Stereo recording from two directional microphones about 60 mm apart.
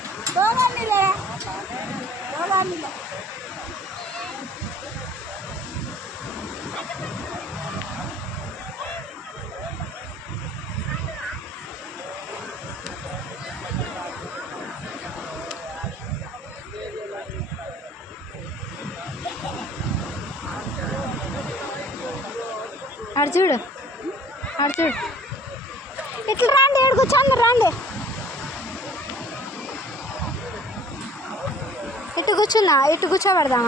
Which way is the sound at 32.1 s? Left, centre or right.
Left.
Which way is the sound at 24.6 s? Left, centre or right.
Left.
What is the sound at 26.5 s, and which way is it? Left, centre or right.
Speech, left.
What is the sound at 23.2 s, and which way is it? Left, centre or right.
Speech, left.